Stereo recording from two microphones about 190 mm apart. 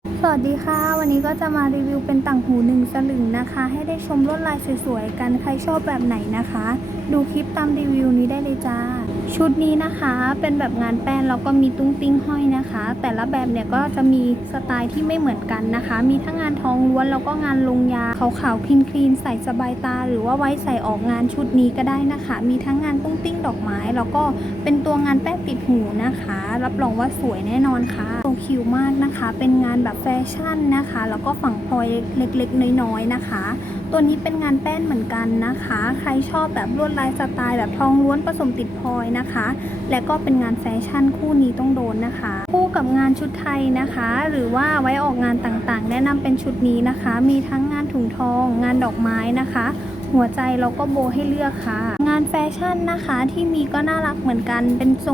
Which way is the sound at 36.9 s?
10° left (ahead or behind).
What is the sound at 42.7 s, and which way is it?
A woman's voice, centre (ahead or behind).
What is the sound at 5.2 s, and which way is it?
A woman's voice, 10° right (ahead or behind).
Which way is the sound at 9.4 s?
10° right (ahead or behind).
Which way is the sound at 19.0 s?
Centre (ahead or behind).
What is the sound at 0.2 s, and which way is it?
A woman's voice, 15° right (ahead or behind).